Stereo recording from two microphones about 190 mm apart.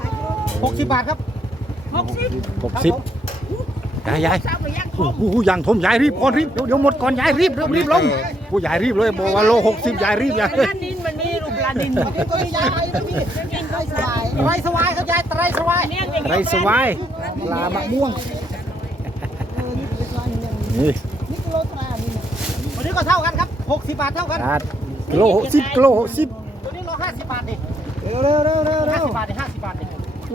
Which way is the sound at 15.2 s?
10° right (ahead or behind).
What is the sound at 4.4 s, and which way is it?
Speech, 50° left (ahead or behind).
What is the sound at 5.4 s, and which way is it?
Speech, 5° right (ahead or behind).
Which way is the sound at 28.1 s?
30° right (ahead or behind).